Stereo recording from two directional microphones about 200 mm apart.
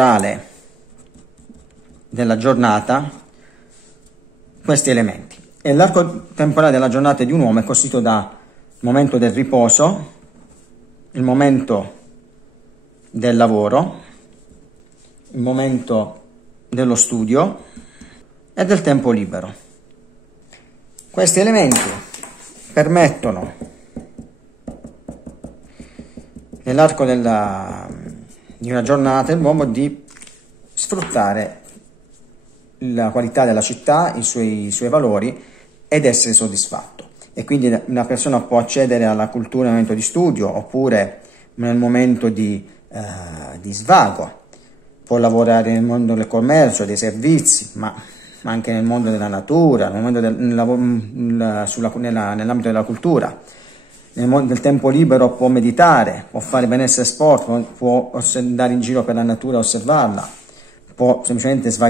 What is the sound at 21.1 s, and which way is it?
A man's voice, centre (ahead or behind).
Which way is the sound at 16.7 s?
Centre (ahead or behind).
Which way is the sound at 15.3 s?
25° left (ahead or behind).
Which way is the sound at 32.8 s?
15° left (ahead or behind).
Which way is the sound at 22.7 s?
5° right (ahead or behind).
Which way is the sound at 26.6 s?
Centre (ahead or behind).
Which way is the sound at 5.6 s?
15° left (ahead or behind).